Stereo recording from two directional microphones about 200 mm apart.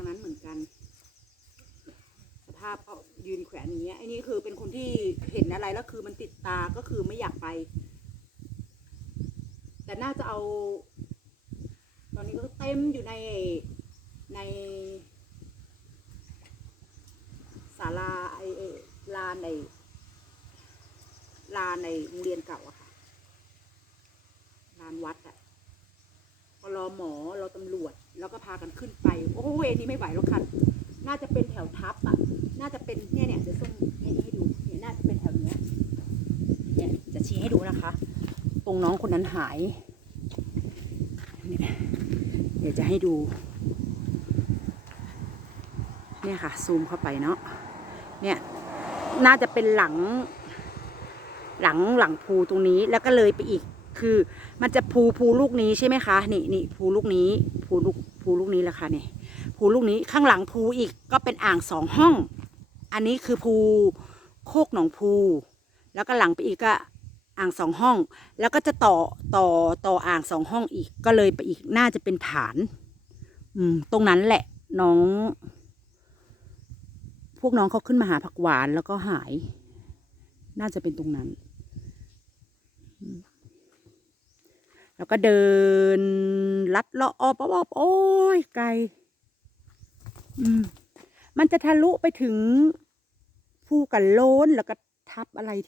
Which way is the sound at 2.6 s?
10° left (ahead or behind).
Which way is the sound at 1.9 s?
25° right (ahead or behind).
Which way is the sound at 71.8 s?
Centre (ahead or behind).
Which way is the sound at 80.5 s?
15° right (ahead or behind).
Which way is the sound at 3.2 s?
10° left (ahead or behind).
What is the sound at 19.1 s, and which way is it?
Speech, 5° left (ahead or behind).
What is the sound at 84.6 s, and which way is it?
Speech, 10° right (ahead or behind).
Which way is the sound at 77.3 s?
15° right (ahead or behind).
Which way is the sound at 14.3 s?
10° left (ahead or behind).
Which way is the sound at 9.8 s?
10° left (ahead or behind).